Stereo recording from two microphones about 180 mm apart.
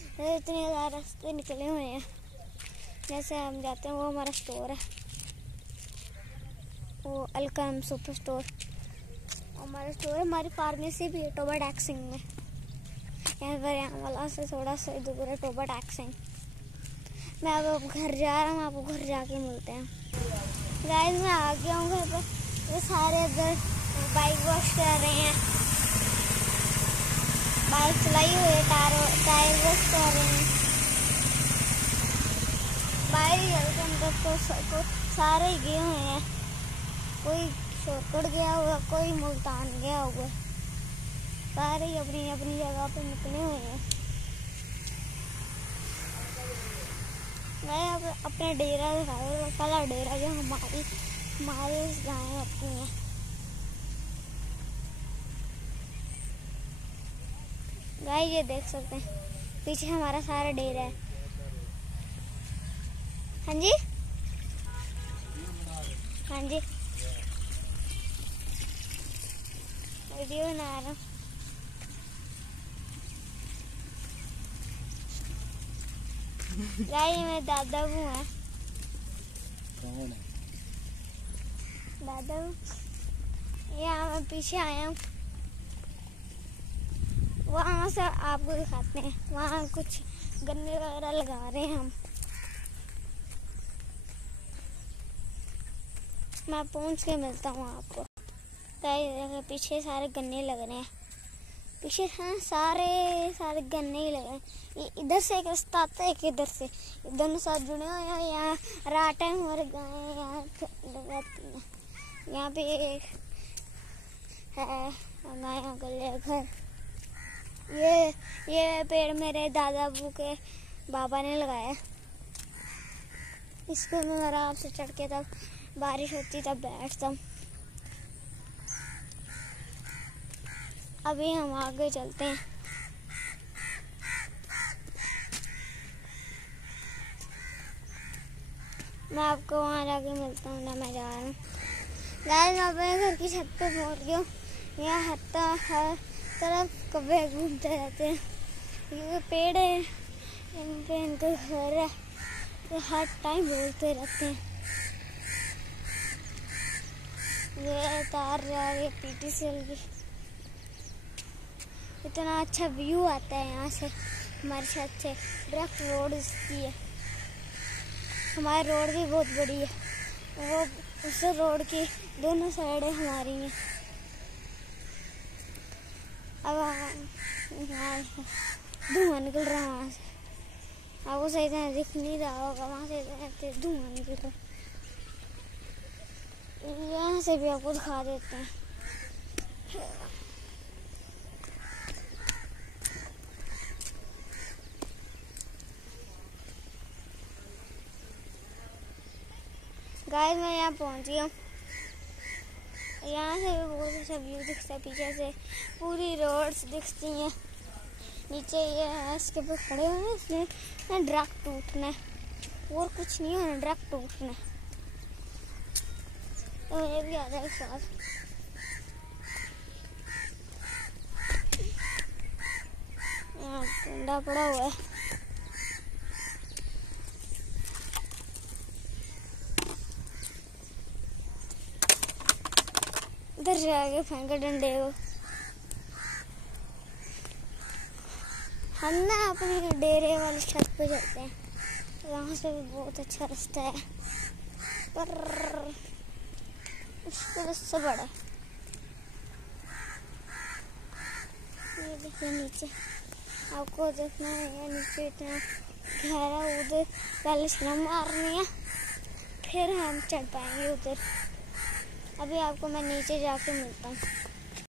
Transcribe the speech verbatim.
इतने ज़्यादा रास्ते निकले हुए हैं, जैसे हम जाते हैं वो हमारा स्टोर है, वो अलकाम सुपर स्टोर हमारा स्टोर है। हमारी फार्मेसी भी है टोबा टैक्सिंग में, यहाँ पर यहाँ वाला से थोड़ा सा दूर है टोबा टैक्सिंग। मैं अब घर जा रहा हूँ, आपको घर जाके मिलते हैं। गाइस मैं आ गया हूँ घर पर, ये सारे इधर बाइक वॉश कर रहे हैं, बाइक चलाई हुई है, टायर टायर वॉश कर रहे हैं। बाहर ही चलते अंदर तो, तो सारे ही गए हुए हैं, कोई शोरकोट गया हुआ, कोई मुल्तान गया हुआ, सारे ही अपनी अपनी जगह पे निकले हुए हैं। मैं अपने डेरा दिखाया, पहला डेरा जो हमारी हमारे गायें अपनी है। गाय ये देख सकते हैं पीछे हमारा सारा डेरा है। हाँ जी हाँ जी वीडियो बना रहा हूँ। गाय ये मेरे दादा बू है। कौन है दादा बू? यहाँ मैं पीछे आया हूँ, वहाँ से आपको दिखाते हैं। वहाँ कुछ गन्ने वगैरह लगा रहे हैं हम। मैं पहुँच के मिलता हूँ आपको। देखिए पीछे सारे गन्ने लग रहे हैं, पीछे हाँ सारे सारे गन्ने ही लगे हैं। ये इधर से एक रास्ता आता है, एक इधर से, दोनों साथ जुड़े हुए हैं। यहाँ रात टाइम हमारे गायें यहाँ लगाती हैं। यहाँ पे एक है गायों के लिए घर। ये ये पेड़ मेरे दादा बू के बाबा ने लगाया। इसको मैं आराम से चढ़ के, तब बारिश होती तब बैठता हूँ। अभी हम आगे चलते हैं। मैं आपको वहाँ जाके मिलता हूँ ना, मैं जा रहा हूँ। गाइस मैं अपने घर की छत पे पहुँच गया हूँ। यहाँ हत्ता हर तरफ कब्बे घूमते रहते हैं, ये पेड़ है, इन पे इनके घर है, तो हर टाइम बोलते रहते हैं। ये तार जा रही है पीटीसीएल की। इतना अच्छा व्यू आता है यहाँ से, हमारी छत से डायरेक्ट रोड दिखती है। हमारी रोड भी बहुत बड़ी है, वो उस रोड की दोनों साइडें हमारी हैं। अब यहाँ धुआं निकल रहा है वहाँ से, आपको सही तरह दिख नहीं रहा होगा, वहाँ से धुआं निकल रहा है। यहाँ से भी आपको दिखा देते हैं। गाइस मैं यहाँ पहुँच गया हूँ। यहाँ से भी बहुत अच्छा व्यू दिखता है, पीछे से पूरी रोड्स दिखती हैं। नीचे ये है, इसके ऊपर खड़े हुए हैं, इसमें डायरेक्ट टूटना है और कुछ नहीं होना, डायरेक्ट टूटना है। तो ये भी आ जाए साथ। यहाँ ठंडा पड़ा हुआ है। इधर जाके फेंका डंडे को। हम ना अपने डेरे वाली छत पे जाते हैं, यहाँ से भी बहुत अच्छा रास्ता है, पर उसका रास्ता बड़ा है। ये देखिए नीचे, आपको देखना है नीचे इतना गहरा, उधर पहले छलांग मारनी है, फिर हम चढ़ पाएंगे उधर। अभी आपको मैं नीचे जाके मिलता हूँ।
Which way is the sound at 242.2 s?
Centre (ahead or behind).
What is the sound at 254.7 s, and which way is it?
Speech, 50° left (ahead or behind).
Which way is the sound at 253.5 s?
15° right (ahead or behind).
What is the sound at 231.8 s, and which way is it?
Typewriter, 65° left (ahead or behind).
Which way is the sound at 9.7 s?
5° right (ahead or behind).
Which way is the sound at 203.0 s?
Centre (ahead or behind).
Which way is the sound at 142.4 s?
10° right (ahead or behind).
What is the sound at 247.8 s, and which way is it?
Speech, 10° right (ahead or behind).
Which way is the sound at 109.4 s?
15° right (ahead or behind).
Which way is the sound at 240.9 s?
35° right (ahead or behind).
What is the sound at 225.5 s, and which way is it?
Crow, 55° left (ahead or behind).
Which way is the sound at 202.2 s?
50° right (ahead or behind).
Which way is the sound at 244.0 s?
35° right (ahead or behind).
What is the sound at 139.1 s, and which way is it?
Speech, 5° right (ahead or behind).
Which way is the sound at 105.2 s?
5° right (ahead or behind).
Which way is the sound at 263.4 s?
45° left (ahead or behind).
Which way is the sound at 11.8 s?
5° right (ahead or behind).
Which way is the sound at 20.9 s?
5° right (ahead or behind).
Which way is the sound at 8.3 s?
Centre (ahead or behind).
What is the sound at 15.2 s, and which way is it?
Speech, 15° right (ahead or behind).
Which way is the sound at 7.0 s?
Centre (ahead or behind).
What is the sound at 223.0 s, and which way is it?
Crow, centre (ahead or behind).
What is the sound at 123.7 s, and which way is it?
A child's voice, 15° right (ahead or behind).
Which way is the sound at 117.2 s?
10° right (ahead or behind).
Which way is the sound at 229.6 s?
40° left (ahead or behind).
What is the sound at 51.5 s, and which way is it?
Speech, 15° right (ahead or behind).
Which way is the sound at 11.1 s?
10° right (ahead or behind).